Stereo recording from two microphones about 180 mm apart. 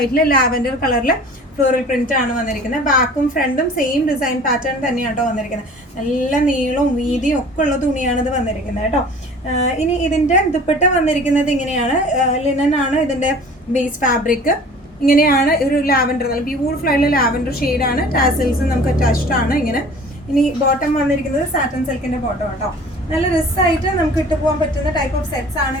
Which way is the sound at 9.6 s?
40° left (ahead or behind).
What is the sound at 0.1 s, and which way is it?
A woman's voice, 60° left (ahead or behind).